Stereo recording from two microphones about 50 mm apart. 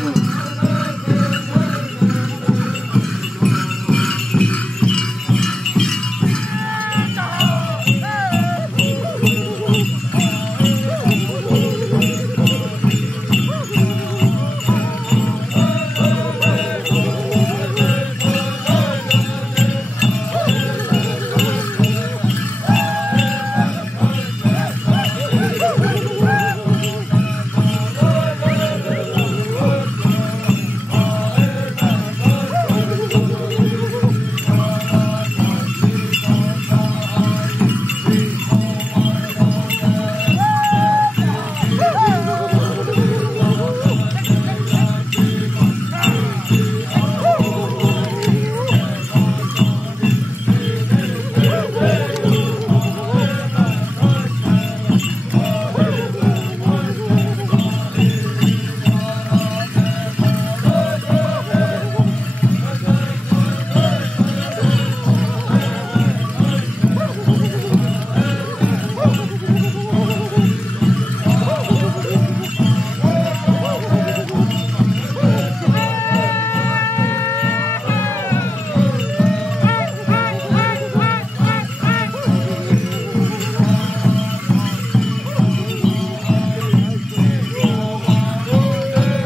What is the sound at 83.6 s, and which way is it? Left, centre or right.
Music, centre.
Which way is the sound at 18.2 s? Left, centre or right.
Centre.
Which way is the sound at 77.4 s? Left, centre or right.
Left.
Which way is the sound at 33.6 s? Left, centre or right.
Centre.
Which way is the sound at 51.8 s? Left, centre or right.
Centre.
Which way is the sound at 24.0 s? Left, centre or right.
Left.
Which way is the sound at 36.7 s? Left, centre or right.
Left.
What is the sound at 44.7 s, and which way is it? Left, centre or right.
Music, centre.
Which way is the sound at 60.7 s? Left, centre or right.
Centre.